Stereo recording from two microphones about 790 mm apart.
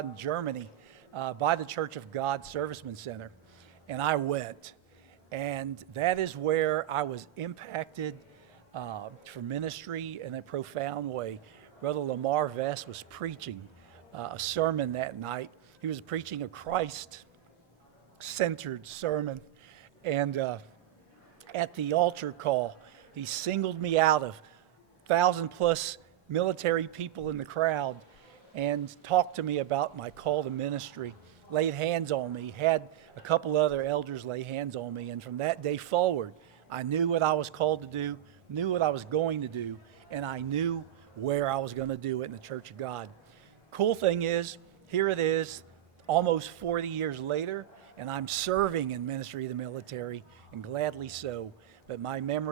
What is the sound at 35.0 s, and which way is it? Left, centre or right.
A man's voice, right.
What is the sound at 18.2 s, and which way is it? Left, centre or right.
A man's voice, right.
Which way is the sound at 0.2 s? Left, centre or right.
Right.